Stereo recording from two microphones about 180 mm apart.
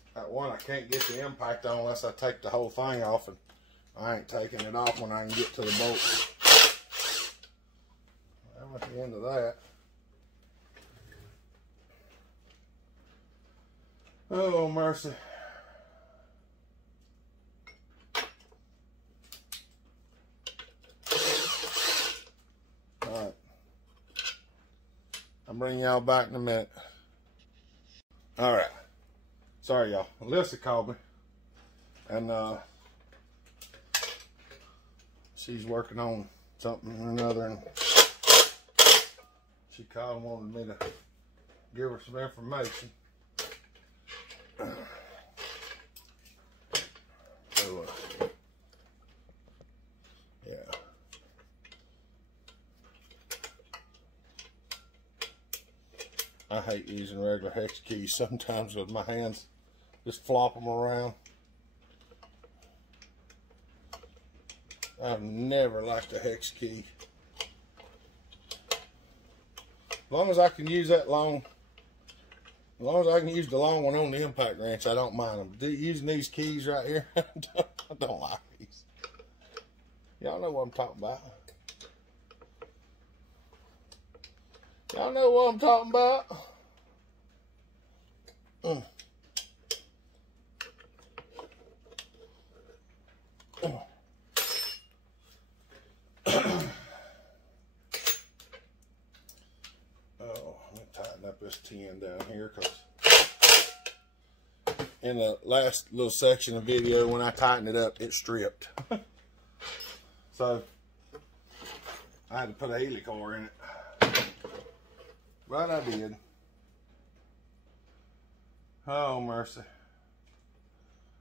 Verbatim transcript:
That one, I can't get the impact on unless I take the whole thing off, and I ain't taking it off when I can get to the bolt. I'm at the end of that. Oh, mercy. Alright. I'll bring y'all back in a minute. Alright. Sorry, y'all. Alyssa called me. And, uh, she's working on something or another. And she called and wanted me to give her some information. So, uh, yeah. I hate using regular hex keys sometimes with my hands. Just flop them around. I've never liked a hex key. As long as I can use that long, as long as I can use the long one on the impact wrench, I don't mind them. Using these keys right here, I don't like these. Y'all know what I'm talking about. Y'all know what I'm talking about. Mm. Mm. Oh, I'm gonna tighten up this tin down here, because in the last little section of the video, when I tightened it up, it stripped. So I had to put a helicore in it. But I did. Oh, mercy.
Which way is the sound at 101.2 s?
40° left (ahead or behind).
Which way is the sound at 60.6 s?
30° left (ahead or behind).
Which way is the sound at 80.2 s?
30° left (ahead or behind).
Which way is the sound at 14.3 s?
15° left (ahead or behind).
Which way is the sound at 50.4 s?
35° left (ahead or behind).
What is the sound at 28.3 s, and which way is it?
Speech, 15° left (ahead or behind).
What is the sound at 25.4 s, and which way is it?
Speech, 20° left (ahead or behind).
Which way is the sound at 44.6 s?
20° left (ahead or behind).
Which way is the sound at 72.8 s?
35° left (ahead or behind).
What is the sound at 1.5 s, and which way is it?
Speech, 20° left (ahead or behind).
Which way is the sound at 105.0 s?
40° left (ahead or behind).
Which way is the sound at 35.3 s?
20° left (ahead or behind).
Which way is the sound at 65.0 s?
35° left (ahead or behind).